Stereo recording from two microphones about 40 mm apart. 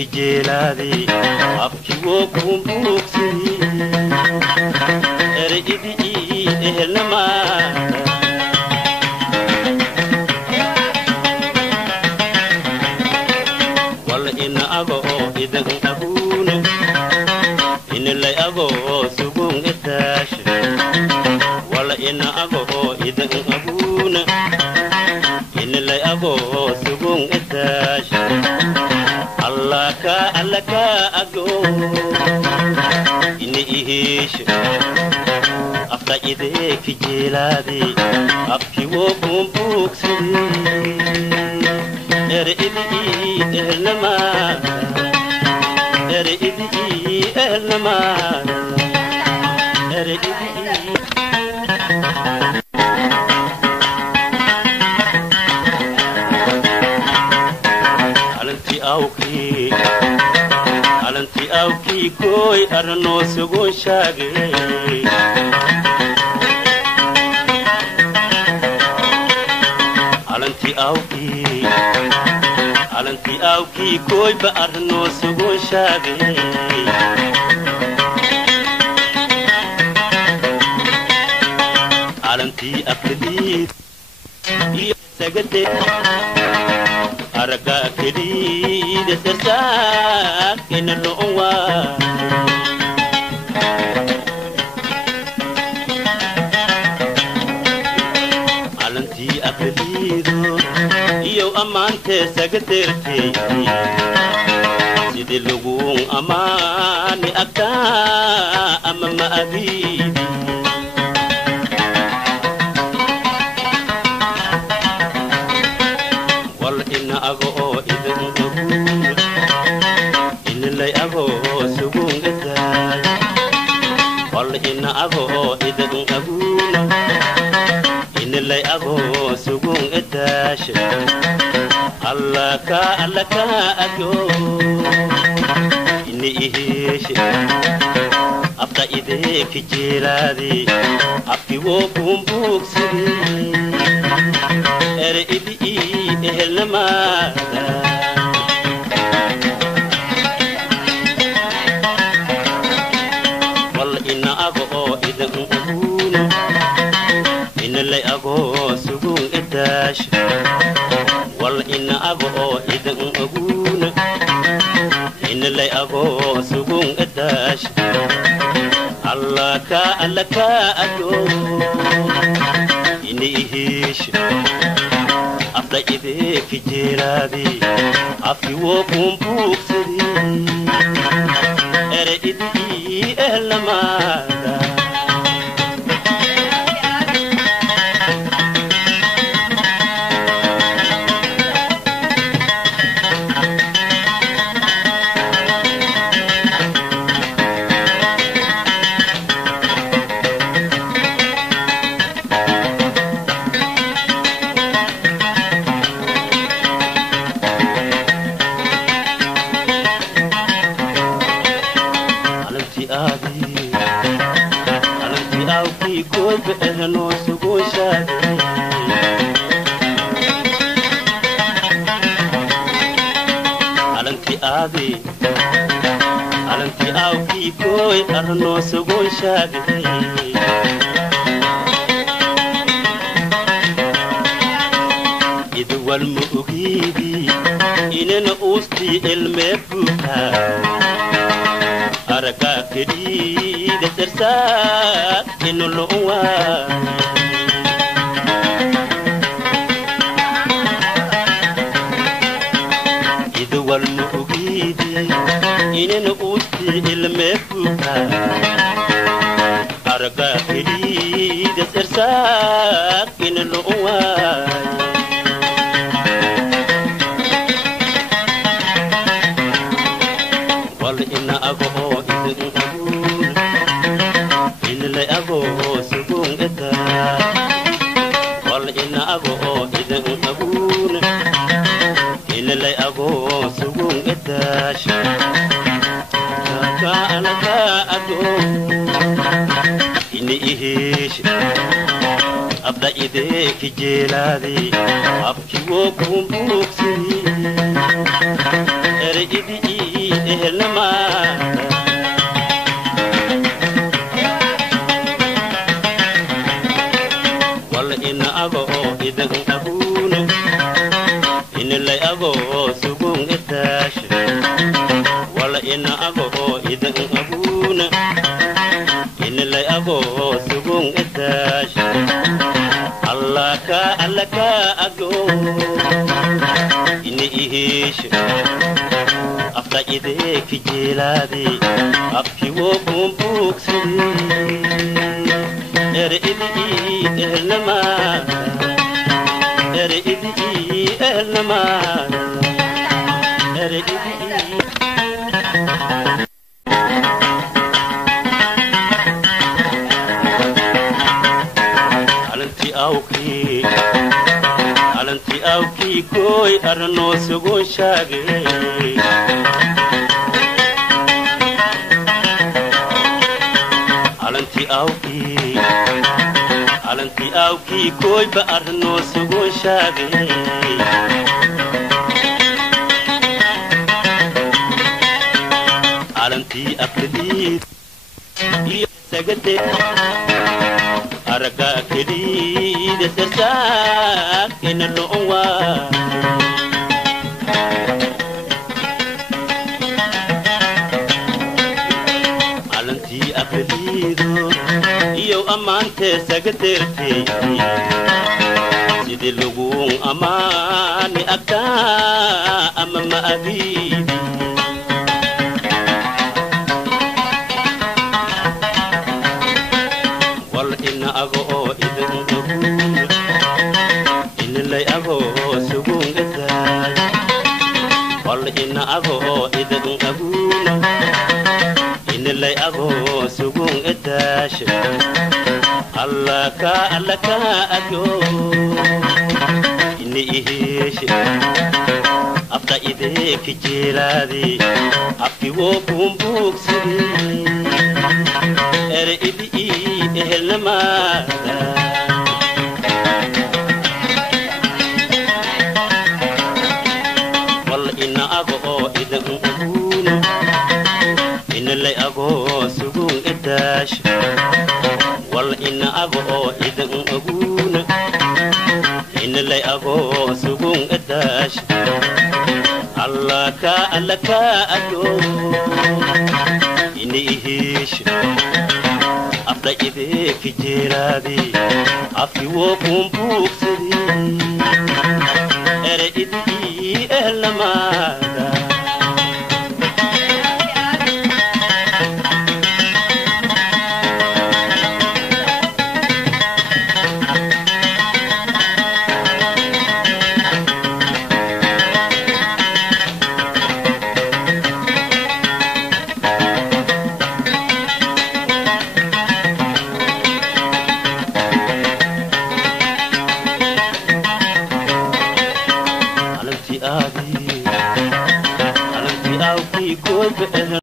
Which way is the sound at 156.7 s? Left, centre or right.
Centre.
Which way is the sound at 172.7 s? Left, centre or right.
Right.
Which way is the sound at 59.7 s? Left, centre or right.
Left.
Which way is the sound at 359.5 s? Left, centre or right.
Centre.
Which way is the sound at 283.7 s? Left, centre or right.
Right.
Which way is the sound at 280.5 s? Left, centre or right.
Right.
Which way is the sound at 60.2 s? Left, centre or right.
Centre.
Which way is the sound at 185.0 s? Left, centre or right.
Right.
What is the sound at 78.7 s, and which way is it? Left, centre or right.
Music, left.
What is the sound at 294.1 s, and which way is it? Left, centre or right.
Music, centre.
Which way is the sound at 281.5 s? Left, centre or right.
Centre.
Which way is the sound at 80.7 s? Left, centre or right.
Left.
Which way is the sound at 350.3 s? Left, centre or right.
Left.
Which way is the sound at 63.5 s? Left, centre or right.
Left.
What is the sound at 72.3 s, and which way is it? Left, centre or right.
Music, left.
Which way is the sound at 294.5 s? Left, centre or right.
Right.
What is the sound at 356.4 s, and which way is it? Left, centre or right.
Music, left.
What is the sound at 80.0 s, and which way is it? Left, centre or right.
Music, centre.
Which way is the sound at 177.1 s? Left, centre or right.
Centre.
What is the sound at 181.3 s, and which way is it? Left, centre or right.
Music, right.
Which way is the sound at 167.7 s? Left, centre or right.
Right.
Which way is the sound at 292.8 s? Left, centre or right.
Right.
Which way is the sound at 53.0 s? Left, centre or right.
Left.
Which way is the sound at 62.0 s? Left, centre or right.
Left.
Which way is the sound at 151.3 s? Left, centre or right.
Centre.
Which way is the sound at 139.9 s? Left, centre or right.
Centre.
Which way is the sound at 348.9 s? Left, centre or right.
Left.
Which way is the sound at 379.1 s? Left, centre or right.
Centre.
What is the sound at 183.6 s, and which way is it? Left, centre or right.
Music, centre.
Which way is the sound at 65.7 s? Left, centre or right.
Centre.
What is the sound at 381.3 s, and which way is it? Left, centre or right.
Speech, centre.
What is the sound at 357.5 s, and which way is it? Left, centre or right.
Speech, left.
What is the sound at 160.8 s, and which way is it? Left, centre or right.
Music, centre.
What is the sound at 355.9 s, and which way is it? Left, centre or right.
Speech, left.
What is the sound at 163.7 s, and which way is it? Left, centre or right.
Music, centre.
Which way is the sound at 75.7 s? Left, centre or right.
Centre.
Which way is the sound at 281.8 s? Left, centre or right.
Centre.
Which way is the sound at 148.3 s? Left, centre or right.
Centre.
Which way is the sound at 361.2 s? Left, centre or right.
Centre.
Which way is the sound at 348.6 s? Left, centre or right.
Left.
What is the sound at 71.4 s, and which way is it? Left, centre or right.
Music, left.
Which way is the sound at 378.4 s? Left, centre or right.
Left.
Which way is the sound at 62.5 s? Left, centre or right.
Left.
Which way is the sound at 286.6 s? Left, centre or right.
Centre.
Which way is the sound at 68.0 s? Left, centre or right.
Left.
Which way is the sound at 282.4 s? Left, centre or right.
Right.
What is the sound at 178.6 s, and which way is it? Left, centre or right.
Music, right.